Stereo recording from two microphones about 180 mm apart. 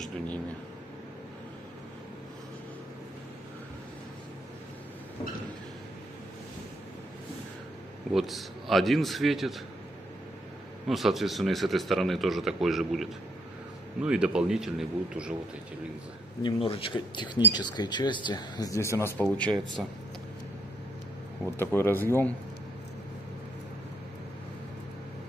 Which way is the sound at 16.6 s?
30° left (ahead or behind).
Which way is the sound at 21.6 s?
10° left (ahead or behind).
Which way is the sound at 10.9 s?
Centre (ahead or behind).